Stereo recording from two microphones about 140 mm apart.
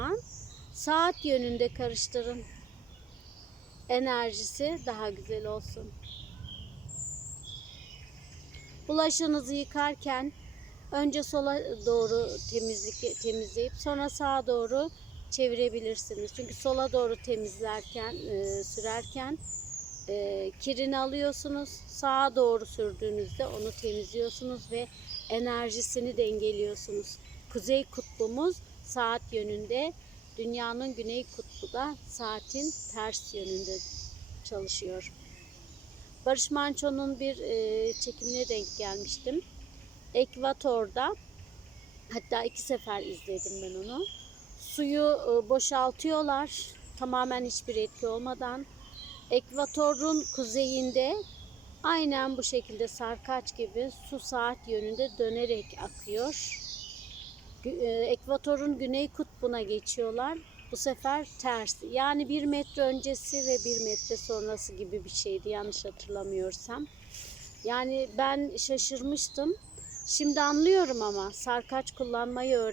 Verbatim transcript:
Saat yönünde karıştırın. Enerjisi daha güzel olsun. Bulaşığınızı yıkarken önce sola doğru temizlik temizleyip sonra sağa doğru çevirebilirsiniz. Çünkü sola doğru temizlerken, e, sürerken e, kirini alıyorsunuz. Sağa doğru sürdüğünüzde onu temizliyorsunuz ve enerjisini dengeliyorsunuz. Kuzey kutbumuz saat yönünde, dünyanın güney kutbu da saatin ters yönünde çalışıyor. Barış Manço'nun bir e, çekimine denk gelmiştim. Ekvator'da, hatta iki sefer izledim ben onu. Suyu e, boşaltıyorlar tamamen hiçbir etki olmadan. Ekvator'un kuzeyinde aynen bu şekilde sarkaç gibi su saat yönünde dönerek akıyor. Ekvator'un güney kutbuna geçiyorlar. Bu sefer ters. Yani bir metre öncesi ve bir metre sonrası gibi bir şeydi yanlış hatırlamıyorsam. Yani ben şaşırmıştım. Şimdi anlıyorum ama sarkaç kullanmayı öğrendim.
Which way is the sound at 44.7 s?
15° left (ahead or behind).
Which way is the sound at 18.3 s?
15° left (ahead or behind).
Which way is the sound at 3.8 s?
15° left (ahead or behind).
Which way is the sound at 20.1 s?
15° left (ahead or behind).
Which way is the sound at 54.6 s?
15° left (ahead or behind).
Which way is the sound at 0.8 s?
20° left (ahead or behind).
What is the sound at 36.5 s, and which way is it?
Speech, 20° left (ahead or behind).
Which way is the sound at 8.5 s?
15° left (ahead or behind).